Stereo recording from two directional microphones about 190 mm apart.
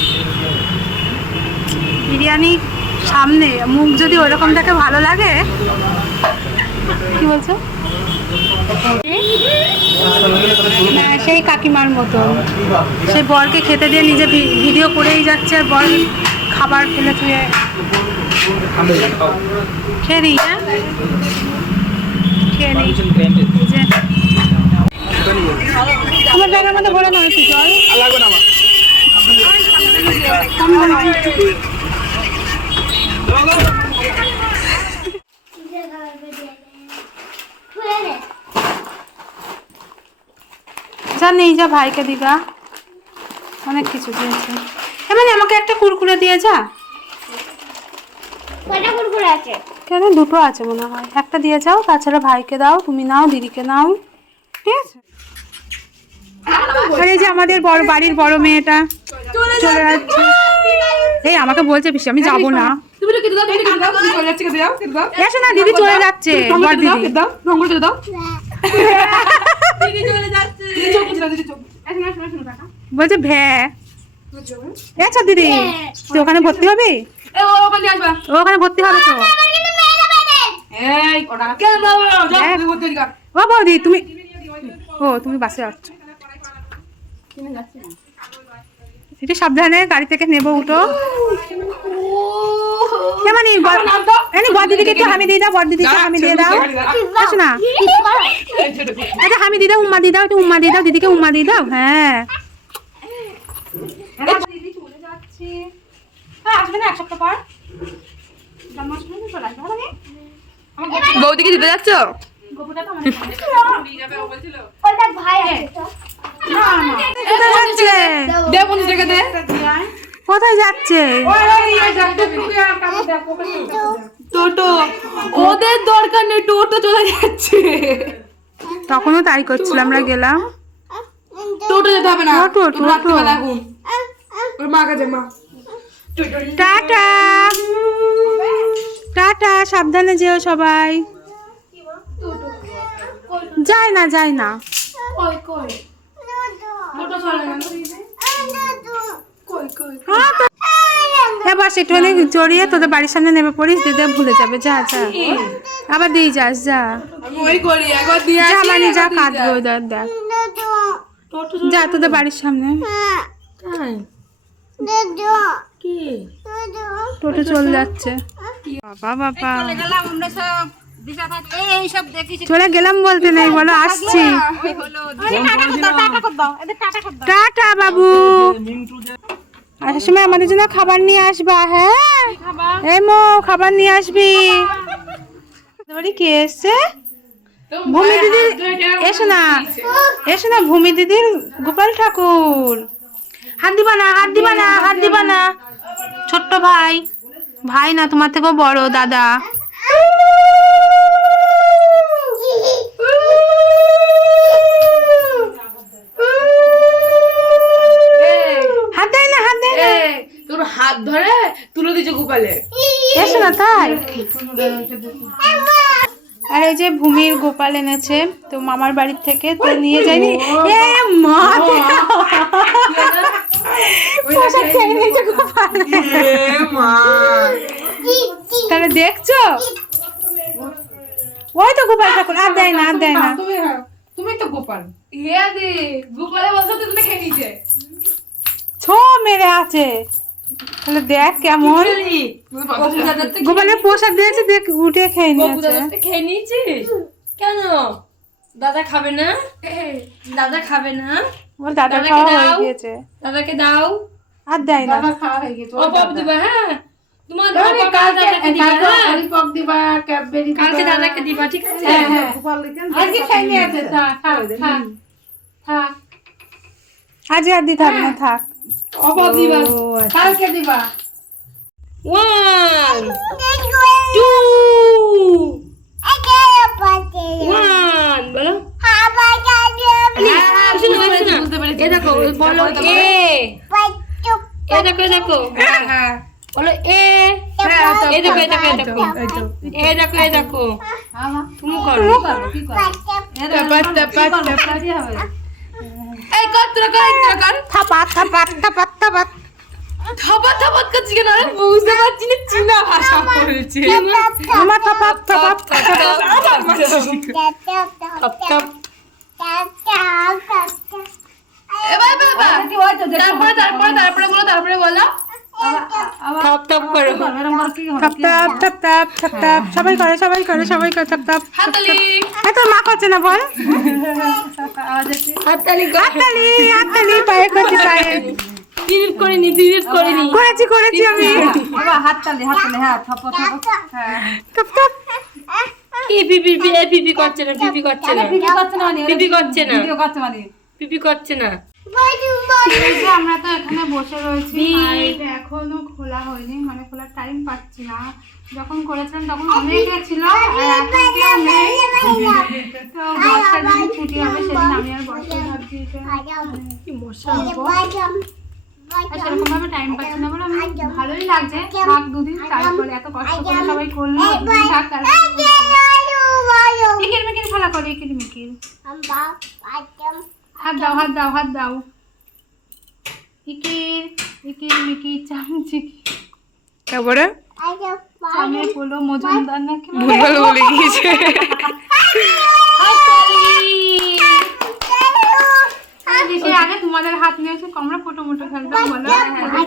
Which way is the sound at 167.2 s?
20° right (ahead or behind).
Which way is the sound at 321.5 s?
45° right (ahead or behind).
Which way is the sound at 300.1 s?
50° right (ahead or behind).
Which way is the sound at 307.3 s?
Centre (ahead or behind).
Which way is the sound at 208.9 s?
10° right (ahead or behind).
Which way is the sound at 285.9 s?
45° right (ahead or behind).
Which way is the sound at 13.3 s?
15° right (ahead or behind).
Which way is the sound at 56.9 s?
15° right (ahead or behind).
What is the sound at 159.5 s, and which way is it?
A child's voice, 25° right (ahead or behind).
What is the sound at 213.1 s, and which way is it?
A woman's voice, 10° right (ahead or behind).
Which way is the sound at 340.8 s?
65° right (ahead or behind).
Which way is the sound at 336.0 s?
65° right (ahead or behind).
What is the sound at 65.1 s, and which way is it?
A child's voice, 10° right (ahead or behind).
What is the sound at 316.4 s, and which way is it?
A woman's voice, 60° right (ahead or behind).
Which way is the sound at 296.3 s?
45° right (ahead or behind).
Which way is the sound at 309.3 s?
Centre (ahead or behind).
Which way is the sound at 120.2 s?
15° right (ahead or behind).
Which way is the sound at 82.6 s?
20° right (ahead or behind).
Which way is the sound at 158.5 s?
5° right (ahead or behind).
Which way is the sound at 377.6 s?
25° right (ahead or behind).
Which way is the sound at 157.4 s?
35° left (ahead or behind).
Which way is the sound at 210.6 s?
65° right (ahead or behind).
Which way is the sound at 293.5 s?
50° right (ahead or behind).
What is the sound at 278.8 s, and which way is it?
Child singing, 5° right (ahead or behind).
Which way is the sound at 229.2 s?
10° right (ahead or behind).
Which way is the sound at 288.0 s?
55° right (ahead or behind).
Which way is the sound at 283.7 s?
10° right (ahead or behind).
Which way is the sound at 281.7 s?
60° right (ahead or behind).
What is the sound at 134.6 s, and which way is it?
A woman's voice, 25° right (ahead or behind).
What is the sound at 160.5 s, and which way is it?
Crying, centre (ahead or behind).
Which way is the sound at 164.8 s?
Centre (ahead or behind).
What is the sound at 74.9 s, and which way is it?
Speech, 15° right (ahead or behind).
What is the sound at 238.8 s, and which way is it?
Speech, 10° right (ahead or behind).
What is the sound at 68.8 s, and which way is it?
Snicker, 10° right (ahead or behind).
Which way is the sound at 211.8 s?
65° right (ahead or behind).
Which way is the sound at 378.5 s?
Centre (ahead or behind).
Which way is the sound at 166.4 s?
Centre (ahead or behind).